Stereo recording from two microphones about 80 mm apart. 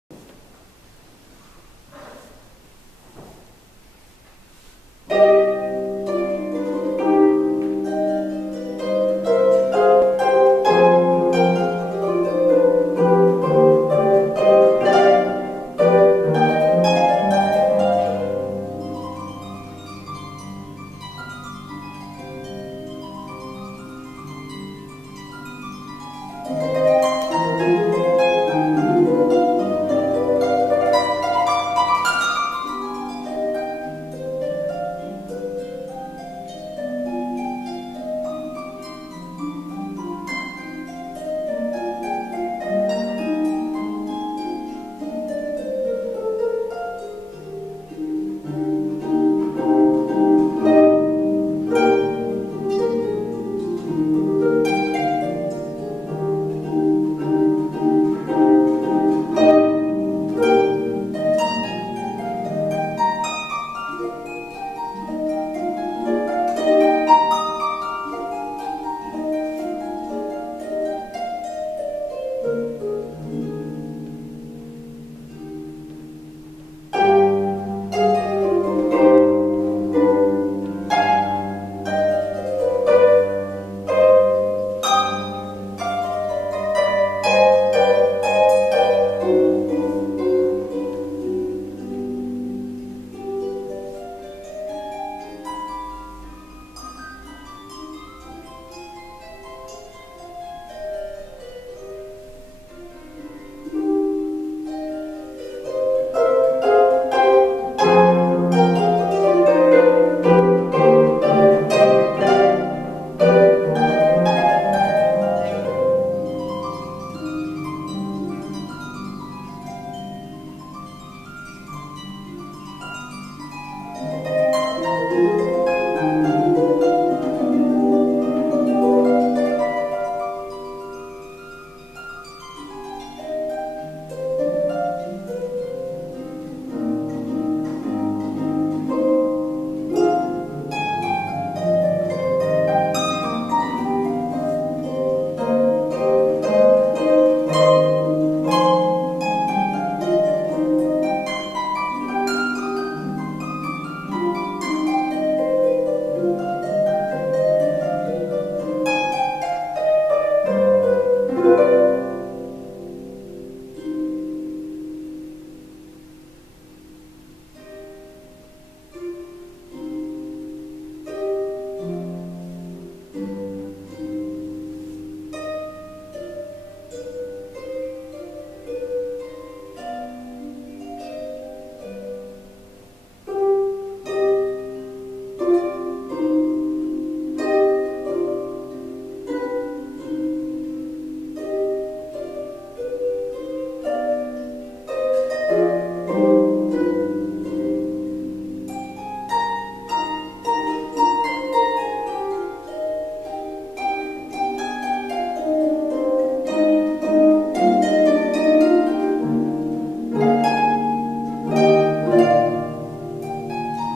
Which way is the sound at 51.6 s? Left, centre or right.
Centre.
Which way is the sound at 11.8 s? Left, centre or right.
Centre.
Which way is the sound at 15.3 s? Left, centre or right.
Centre.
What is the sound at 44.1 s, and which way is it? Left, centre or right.
Harp, centre.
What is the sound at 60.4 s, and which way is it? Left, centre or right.
Harp, centre.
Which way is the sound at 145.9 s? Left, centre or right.
Centre.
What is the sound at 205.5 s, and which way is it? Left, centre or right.
Harp, centre.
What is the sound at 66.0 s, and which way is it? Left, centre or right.
Harp, centre.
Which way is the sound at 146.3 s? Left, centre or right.
Centre.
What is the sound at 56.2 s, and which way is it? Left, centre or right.
Music, centre.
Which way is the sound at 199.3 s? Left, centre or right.
Centre.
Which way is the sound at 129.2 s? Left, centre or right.
Centre.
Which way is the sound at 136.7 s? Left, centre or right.
Centre.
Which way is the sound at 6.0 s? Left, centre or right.
Centre.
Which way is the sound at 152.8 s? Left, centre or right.
Centre.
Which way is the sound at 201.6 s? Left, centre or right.
Centre.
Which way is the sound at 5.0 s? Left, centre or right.
Centre.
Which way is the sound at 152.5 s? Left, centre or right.
Centre.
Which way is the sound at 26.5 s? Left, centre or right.
Centre.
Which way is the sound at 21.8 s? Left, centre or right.
Centre.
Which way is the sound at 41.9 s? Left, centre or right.
Centre.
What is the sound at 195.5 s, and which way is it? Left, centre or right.
Harp, centre.